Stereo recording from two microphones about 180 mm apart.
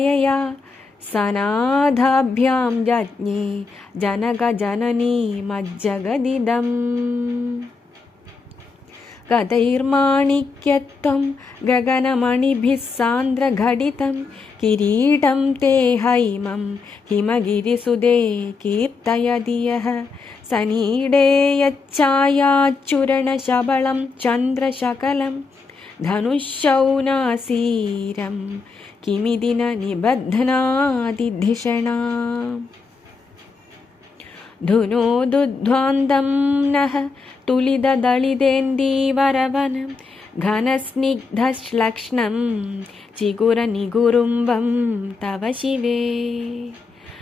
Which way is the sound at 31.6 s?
15° left (ahead or behind).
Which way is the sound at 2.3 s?
5° left (ahead or behind).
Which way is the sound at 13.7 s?
5° left (ahead or behind).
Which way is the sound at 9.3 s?
5° left (ahead or behind).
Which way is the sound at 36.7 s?
5° left (ahead or behind).